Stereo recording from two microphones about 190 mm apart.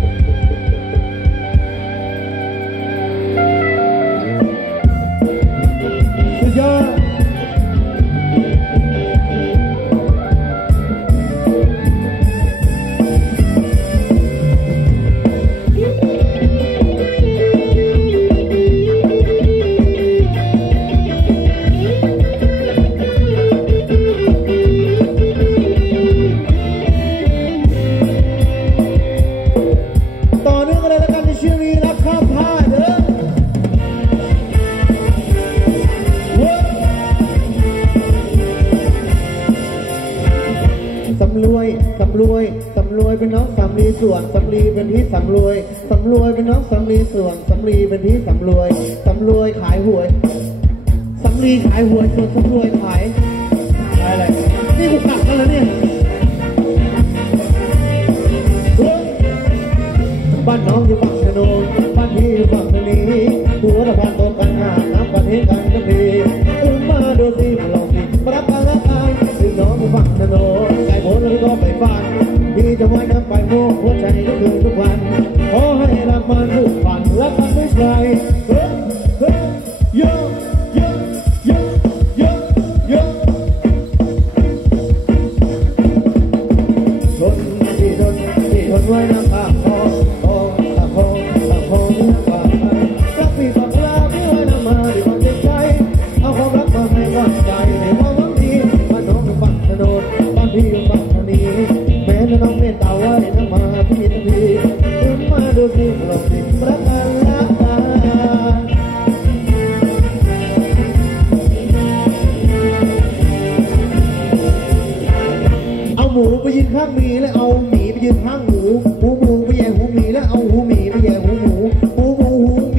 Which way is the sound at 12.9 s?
40° left (ahead or behind).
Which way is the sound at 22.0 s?
45° left (ahead or behind).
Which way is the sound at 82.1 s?
45° left (ahead or behind).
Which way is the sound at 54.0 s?
45° left (ahead or behind).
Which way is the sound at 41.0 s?
45° left (ahead or behind).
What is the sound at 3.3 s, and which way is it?
Music, 45° left (ahead or behind).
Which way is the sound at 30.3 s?
45° left (ahead or behind).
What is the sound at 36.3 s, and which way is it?
Music, 45° left (ahead or behind).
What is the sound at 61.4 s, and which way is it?
Music, 40° left (ahead or behind).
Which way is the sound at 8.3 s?
45° left (ahead or behind).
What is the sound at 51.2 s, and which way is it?
Speech, 40° left (ahead or behind).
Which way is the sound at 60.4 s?
45° left (ahead or behind).